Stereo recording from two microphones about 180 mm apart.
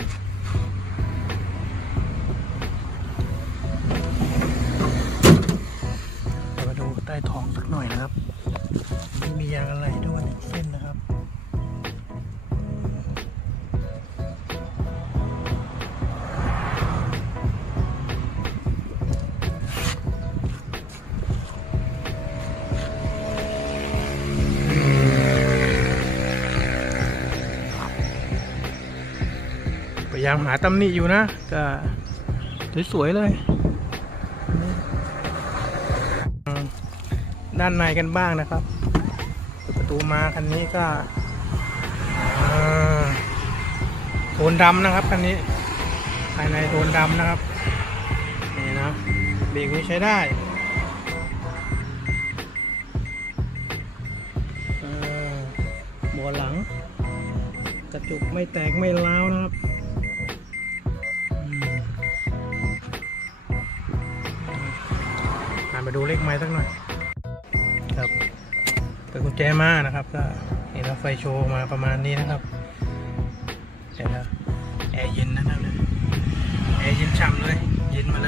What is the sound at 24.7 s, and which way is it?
Vehicle, 60° left (ahead or behind).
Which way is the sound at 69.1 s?
5° left (ahead or behind).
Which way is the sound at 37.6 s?
10° left (ahead or behind).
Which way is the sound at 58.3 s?
40° right (ahead or behind).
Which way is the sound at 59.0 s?
45° right (ahead or behind).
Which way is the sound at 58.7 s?
40° right (ahead or behind).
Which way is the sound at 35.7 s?
70° left (ahead or behind).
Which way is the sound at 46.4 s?
5° right (ahead or behind).